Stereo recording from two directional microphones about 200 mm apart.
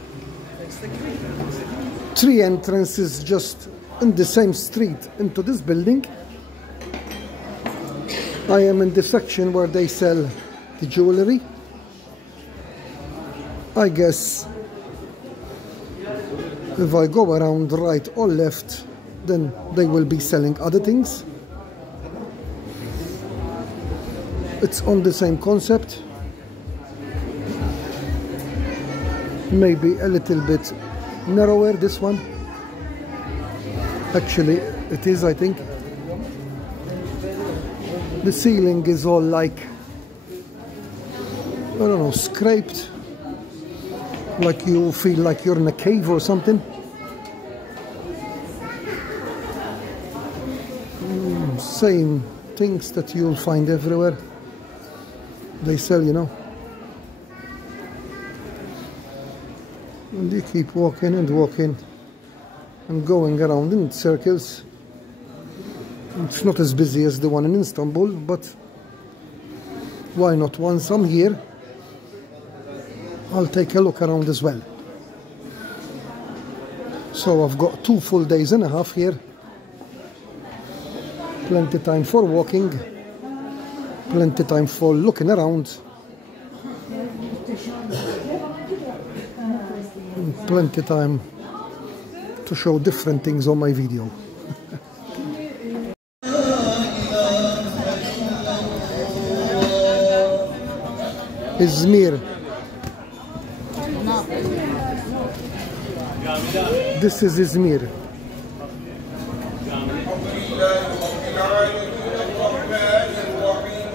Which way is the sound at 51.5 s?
15° left (ahead or behind).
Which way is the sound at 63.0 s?
10° left (ahead or behind).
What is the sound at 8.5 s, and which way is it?
Speech, 15° left (ahead or behind).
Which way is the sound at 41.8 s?
25° left (ahead or behind).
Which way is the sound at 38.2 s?
15° left (ahead or behind).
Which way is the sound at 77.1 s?
20° left (ahead or behind).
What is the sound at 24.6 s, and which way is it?
Speech, 15° left (ahead or behind).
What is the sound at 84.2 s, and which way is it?
Speech, 20° left (ahead or behind).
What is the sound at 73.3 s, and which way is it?
Speech, 20° left (ahead or behind).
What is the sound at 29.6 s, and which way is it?
Speech, 10° left (ahead or behind).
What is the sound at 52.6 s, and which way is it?
Speech, 20° left (ahead or behind).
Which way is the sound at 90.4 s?
25° left (ahead or behind).